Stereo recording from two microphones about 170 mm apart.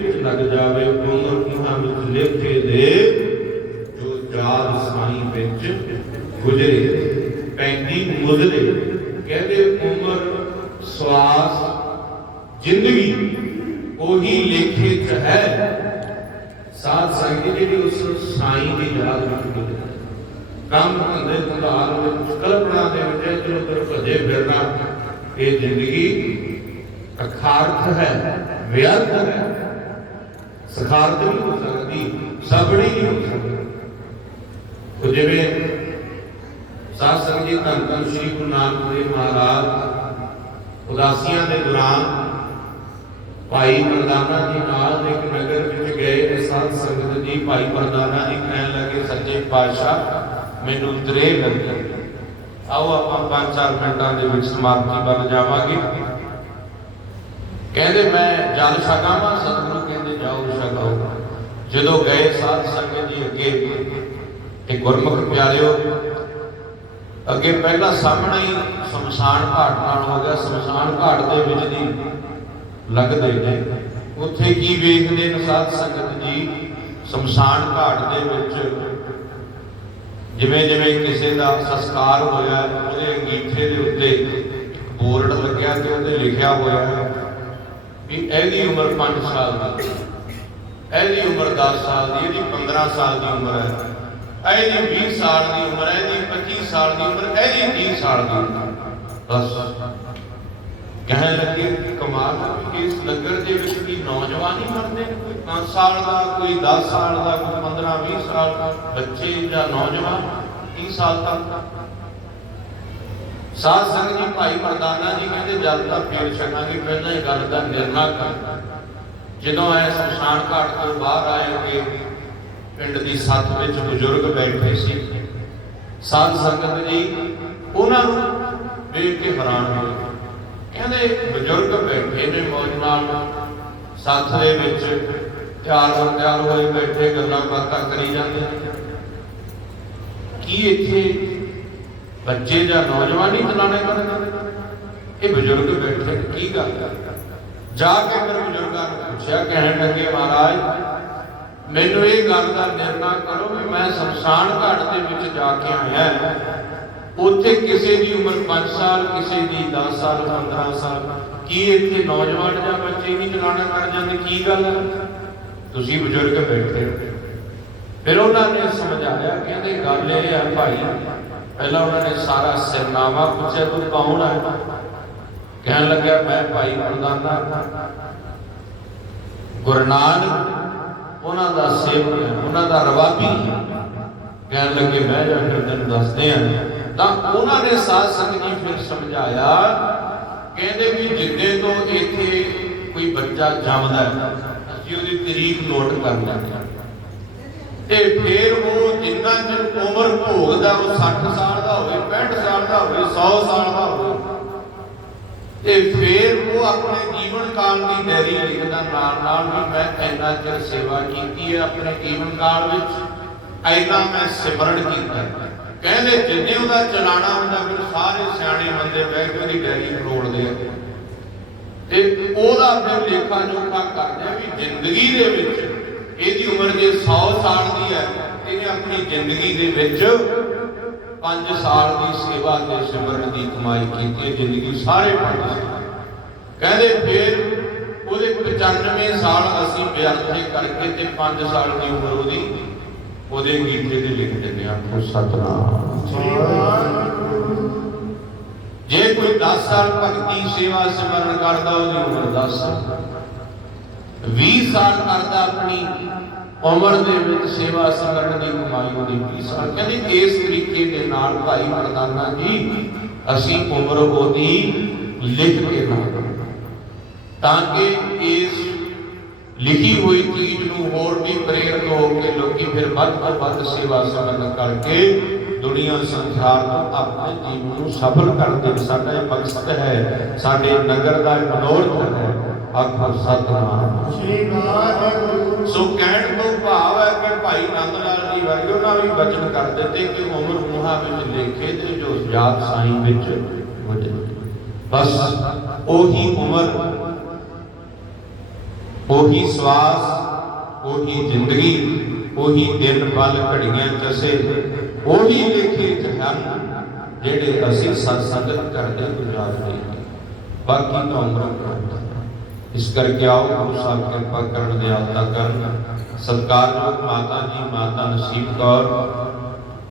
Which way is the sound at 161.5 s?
25° left (ahead or behind).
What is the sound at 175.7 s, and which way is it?
A man's voice, 25° left (ahead or behind).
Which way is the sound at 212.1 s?
30° left (ahead or behind).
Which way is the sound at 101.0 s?
25° left (ahead or behind).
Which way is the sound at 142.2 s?
25° left (ahead or behind).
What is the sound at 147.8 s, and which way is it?
A man's voice, 25° left (ahead or behind).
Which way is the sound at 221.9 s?
25° left (ahead or behind).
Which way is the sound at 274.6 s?
25° left (ahead or behind).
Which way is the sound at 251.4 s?
25° left (ahead or behind).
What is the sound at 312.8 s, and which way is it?
A man's voice, 30° left (ahead or behind).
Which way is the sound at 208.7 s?
30° left (ahead or behind).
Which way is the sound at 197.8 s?
30° left (ahead or behind).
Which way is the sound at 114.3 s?
25° left (ahead or behind).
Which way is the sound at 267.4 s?
25° left (ahead or behind).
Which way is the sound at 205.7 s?
25° left (ahead or behind).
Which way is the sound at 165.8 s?
25° left (ahead or behind).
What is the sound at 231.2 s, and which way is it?
A man's voice, 30° left (ahead or behind).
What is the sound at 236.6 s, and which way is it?
A man's voice, 25° left (ahead or behind).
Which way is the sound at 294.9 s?
25° left (ahead or behind).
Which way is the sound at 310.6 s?
25° left (ahead or behind).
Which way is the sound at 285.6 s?
25° left (ahead or behind).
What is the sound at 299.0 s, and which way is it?
A man's voice, 25° left (ahead or behind).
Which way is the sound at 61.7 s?
25° left (ahead or behind).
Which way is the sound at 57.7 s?
30° left (ahead or behind).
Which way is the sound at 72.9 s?
30° left (ahead or behind).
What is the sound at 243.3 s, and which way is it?
A man's voice, 30° left (ahead or behind).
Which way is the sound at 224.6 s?
25° left (ahead or behind).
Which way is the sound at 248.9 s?
25° left (ahead or behind).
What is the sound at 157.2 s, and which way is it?
A man's voice, 25° left (ahead or behind).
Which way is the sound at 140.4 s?
25° left (ahead or behind).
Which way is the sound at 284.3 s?
25° left (ahead or behind).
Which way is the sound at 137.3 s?
25° left (ahead or behind).